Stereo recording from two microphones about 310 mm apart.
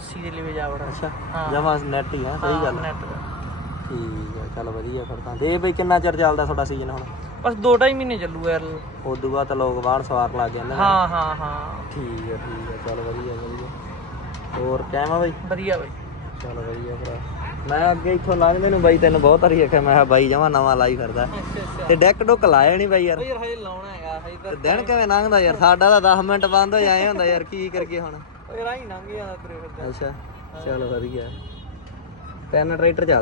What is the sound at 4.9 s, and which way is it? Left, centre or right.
A man's voice, centre.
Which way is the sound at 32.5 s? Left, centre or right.
Left.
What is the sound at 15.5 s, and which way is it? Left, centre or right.
Speech, centre.